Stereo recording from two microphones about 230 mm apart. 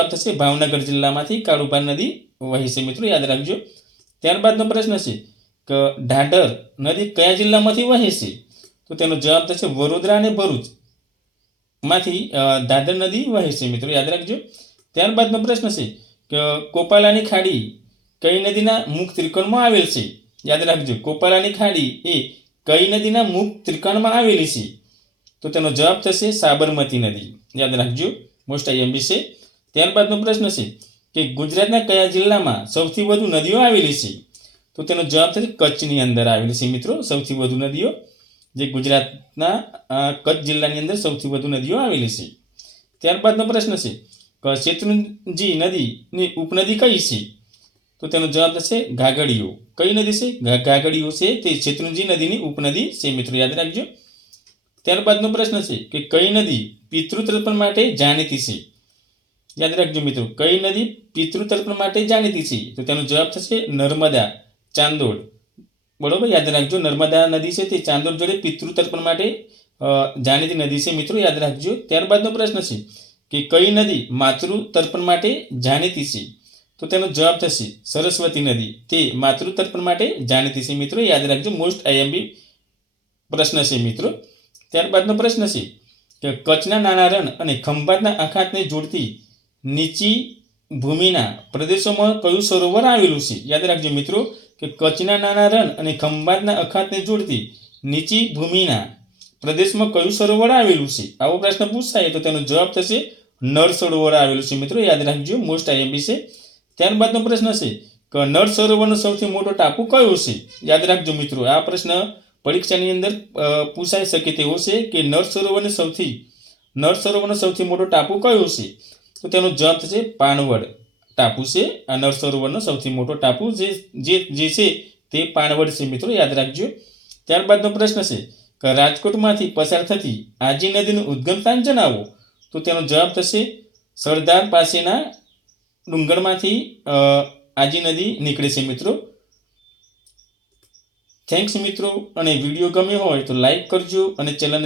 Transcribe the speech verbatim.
થશે ભાવનગર જિલ્લામાંથી કાળુભાર નદી વહી છે મિત્રો, યાદ રાખજો. ત્યારબાદનો પ્રશ્ન છે કે ઢાઢર નદી કયા જિલ્લામાંથી વહે છે? તો તેનો જવાબ થશે વડોદરા અને ભરૂચમાંથી ઢાઢર નદી વહે છે મિત્રો, યાદ રાખજો. ત્યારબાદનો પ્રશ્ન છે કે કોપાલાની ખાડી કઈ નદીના મુખ ત્રિકોણમાં આવેલ છે? યાદ રાખજો, કોપાલાની ખાડી એ કઈ નદીના મુખ ત્રિકોણમાં આવેલી છે? તો તેનો જવાબ થશે સાબરમતી નદી, યાદ રાખજો. મોસ્ટ આઈએમપી છે. ત્યારબાદનો પ્રશ્ન છે કે ગુજરાતના કયા જિલ્લામાં સૌથી વધુ નદીઓ આવેલી છે? તો તેનો જવાબ થશે કચ્છની અંદર આવેલી છે મિત્રો. સૌથી વધુ નદીઓ જે ગુજરાતના કચ્છ જિલ્લાની અંદર સૌથી વધુ નદીઓ આવેલી છે. ત્યારબાદનો પ્રશ્ન છે કે શેત્રુંજી નદીની ઉપનદી કઈ છે? તો તેનો જવાબ થશે ઘાઘડીઓ. કઈ નદી છે? ઘાઘડીઓ છે, તે શેત્રુંજી નદીની ઉપનદી છે મિત્રો, યાદ રાખજો. ત્યારબાદનો પ્રશ્ન છે કે કઈ નદી પિતૃતર્પણ માટે જાણીતી છે? યાદ રાખજો મિત્રો, કઈ નદી પિતૃતર્પણ માટે જાણીતી છે? તો તેનો જવાબ થશે નર્મદા, ચાંદોડ. બરોબર, યાદ રાખજો, નર્મદા નદી છે તે ચાંદોડ જોડે પિતૃતર્પણ માટે જાણીતી નદી છે મિત્રો, યાદ રાખજો. ત્યારબાદનો પ્રશ્ન છે કે કઈ નદી માતૃતર્પણ માટે જાણીતી છે? તો તેનો જવાબ થશે સરસ્વતી નદી, તે માતૃતર્પણ માટે જાણીતી છે મિત્રો, યાદ રાખજો. મોસ્ટ આઈએમપી પ્રશ્ન છે મિત્રો. ત્યારબાદનો પ્રશ્ન છે કે કચ્છના નાના રણ અને ખંભાતના અખાતને જોડતી નીચી ભૂમિના પ્રદેશોમાં કયું સરોવર આવેલું છે? યાદ રાખજો મિત્રો કે કચ્છના નાના રણ અને ખંભાતના અખાતને જોડતી નીચી ભૂમિના પ્રદેશમાં કયું સરોવર આવેલું છે? આવો પ્રશ્ન પૂછાય તો તેનો જવાબ થશે નળ સરોવર આવેલું છે મિત્રો, યાદ રાખજો. મોસ્ટ આઈએમપી છે. ત્યારબાદનો પ્રશ્ન છે કે નળ સરોવરનો સૌથી મોટો ટાપુ કયો છે? યાદ રાખજો મિત્રો, આ પ્રશ્ન પરીક્ષાની અંદર પૂછાઈ શકે તેવો છે કે નળ સરોવરનો સૌથી નળ સરોવરનો સૌથી મોટો ટાપુ કયો છે? તો તેનો જવાબ થશે પાણવડ ટાપુ છે. આ નળ સરોવરનો સૌથી મોટો ટાપુ જે જે છે તે પાણવડ છે મિત્રો, યાદ રાખજો. ત્યારબાદનો પ્રશ્ન છે કે રાજકોટમાંથી પસાર થતી આજી નદીનું ઉદ્ગમ સ્થાન જણાવો. તો તેનો જવાબ થશે સરદાર પાસેના ડુંગરમાંથી આજી નદી નીકળે છે મિત્રો. થેન્ક્સ મિત્રો, અને વિડીયો ગમ્યો હોય તો લાઈક કરજો અને ચેનલને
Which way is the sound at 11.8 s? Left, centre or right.
Centre.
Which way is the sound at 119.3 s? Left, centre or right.
Centre.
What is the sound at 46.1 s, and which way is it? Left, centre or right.
Speech, centre.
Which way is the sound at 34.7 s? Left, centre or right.
Centre.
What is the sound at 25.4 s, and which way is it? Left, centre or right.
Speech, centre.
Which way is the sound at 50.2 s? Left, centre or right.
Centre.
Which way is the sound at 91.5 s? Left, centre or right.
Centre.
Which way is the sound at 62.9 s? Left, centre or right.
Centre.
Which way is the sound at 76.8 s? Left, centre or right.
Centre.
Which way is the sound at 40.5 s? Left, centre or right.
Centre.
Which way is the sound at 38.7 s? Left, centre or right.
Centre.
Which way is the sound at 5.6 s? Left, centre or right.
Centre.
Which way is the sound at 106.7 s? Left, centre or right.
Centre.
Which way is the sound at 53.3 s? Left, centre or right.
Centre.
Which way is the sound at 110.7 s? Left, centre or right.
Centre.